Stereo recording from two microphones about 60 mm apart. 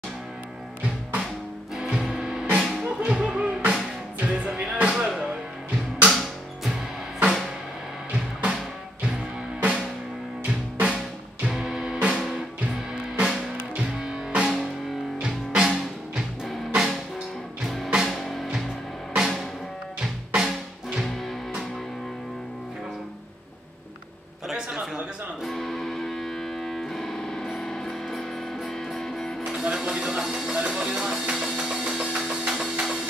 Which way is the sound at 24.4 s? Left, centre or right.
Centre.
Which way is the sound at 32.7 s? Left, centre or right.
Centre.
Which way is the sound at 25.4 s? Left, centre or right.
Centre.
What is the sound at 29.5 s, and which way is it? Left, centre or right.
Music, centre.